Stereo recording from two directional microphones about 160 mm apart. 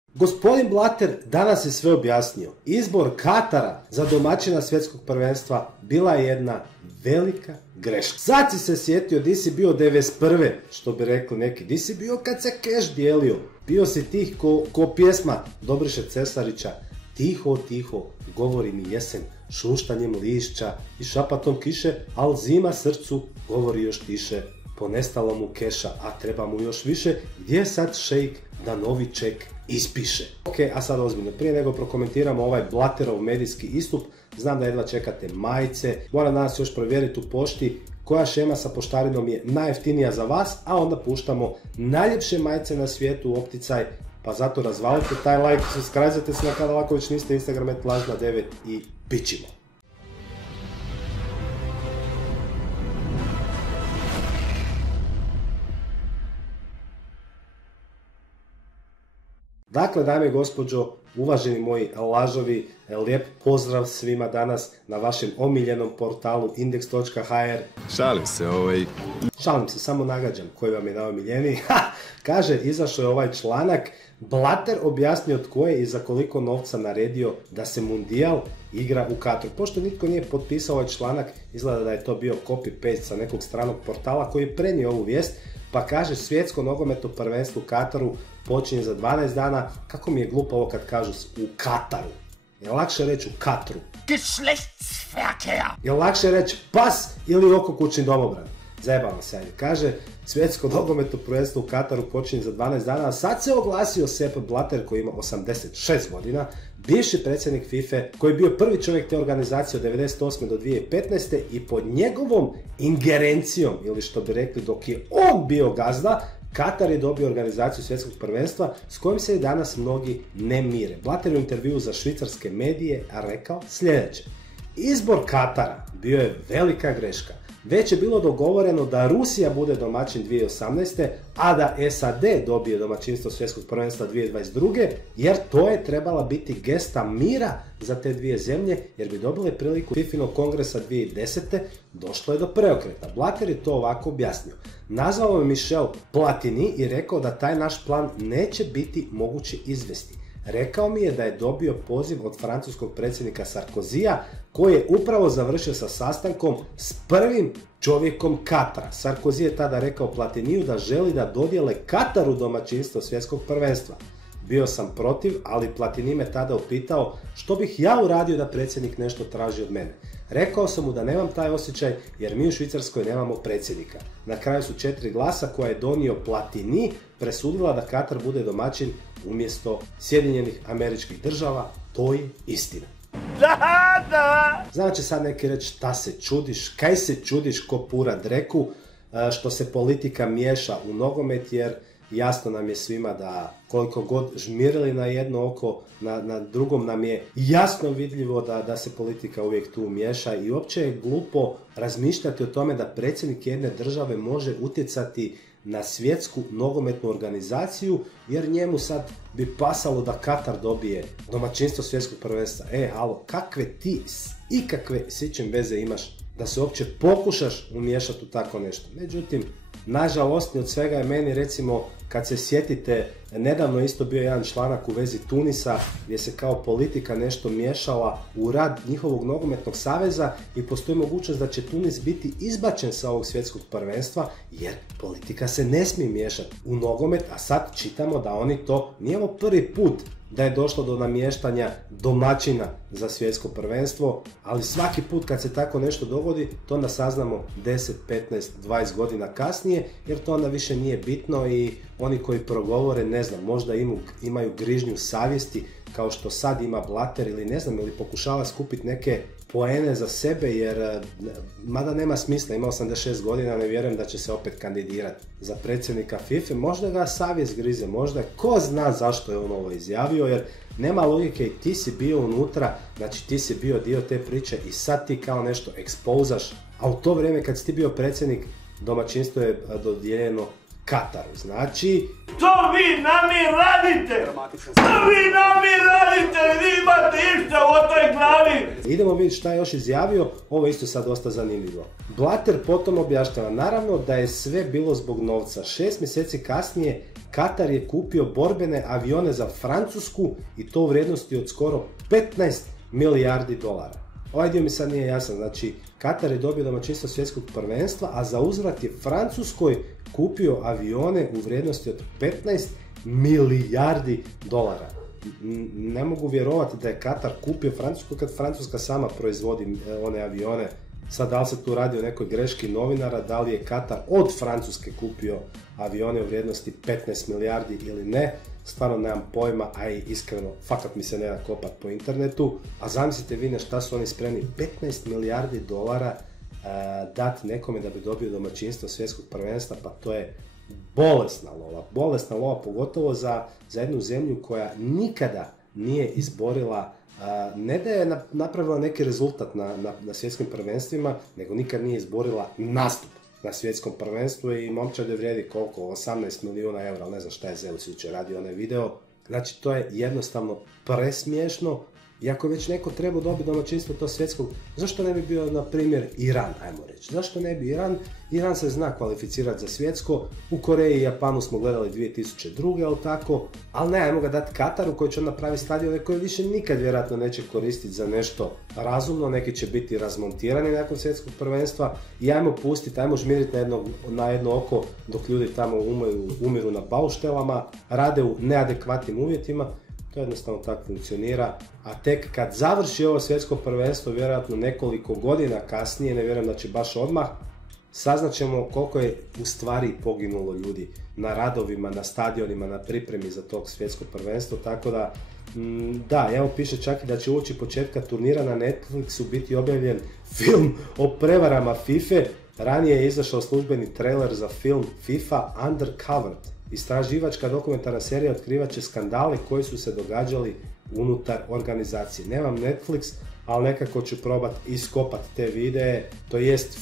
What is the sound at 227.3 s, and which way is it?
Speech, 5° left (ahead or behind).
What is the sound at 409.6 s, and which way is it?
Speech, centre (ahead or behind).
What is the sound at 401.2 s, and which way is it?
Speech, 5° left (ahead or behind).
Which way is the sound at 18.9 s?
Centre (ahead or behind).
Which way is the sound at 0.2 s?
Centre (ahead or behind).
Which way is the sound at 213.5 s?
Centre (ahead or behind).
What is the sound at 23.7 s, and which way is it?
Speech, centre (ahead or behind).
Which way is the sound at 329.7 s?
5° left (ahead or behind).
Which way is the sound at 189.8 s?
5° left (ahead or behind).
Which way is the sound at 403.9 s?
Centre (ahead or behind).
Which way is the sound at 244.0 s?
25° left (ahead or behind).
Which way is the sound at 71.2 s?
5° left (ahead or behind).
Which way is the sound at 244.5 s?
Centre (ahead or behind).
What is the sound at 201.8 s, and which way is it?
Speech, 5° left (ahead or behind).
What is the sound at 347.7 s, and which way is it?
Speech, centre (ahead or behind).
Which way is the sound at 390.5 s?
15° left (ahead or behind).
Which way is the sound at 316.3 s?
Centre (ahead or behind).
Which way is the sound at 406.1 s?
Centre (ahead or behind).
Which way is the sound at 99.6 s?
Centre (ahead or behind).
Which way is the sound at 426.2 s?
5° left (ahead or behind).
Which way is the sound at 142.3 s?
Centre (ahead or behind).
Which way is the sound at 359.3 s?
5° left (ahead or behind).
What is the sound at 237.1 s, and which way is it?
A man's voice, centre (ahead or behind).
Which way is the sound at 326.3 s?
Centre (ahead or behind).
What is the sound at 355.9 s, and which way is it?
Speech, centre (ahead or behind).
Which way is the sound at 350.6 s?
Centre (ahead or behind).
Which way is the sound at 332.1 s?
Centre (ahead or behind).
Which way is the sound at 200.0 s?
Centre (ahead or behind).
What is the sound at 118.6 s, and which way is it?
Speech, centre (ahead or behind).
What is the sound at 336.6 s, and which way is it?
Speech, 5° left (ahead or behind).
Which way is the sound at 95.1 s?
Centre (ahead or behind).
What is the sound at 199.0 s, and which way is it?
Speech, 15° left (ahead or behind).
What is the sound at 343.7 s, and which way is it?
Speech, 5° left (ahead or behind).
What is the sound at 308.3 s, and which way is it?
Speech, centre (ahead or behind).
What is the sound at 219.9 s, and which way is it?
Speech, centre (ahead or behind).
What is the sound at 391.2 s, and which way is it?
Speech, 5° left (ahead or behind).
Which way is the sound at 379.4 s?
Centre (ahead or behind).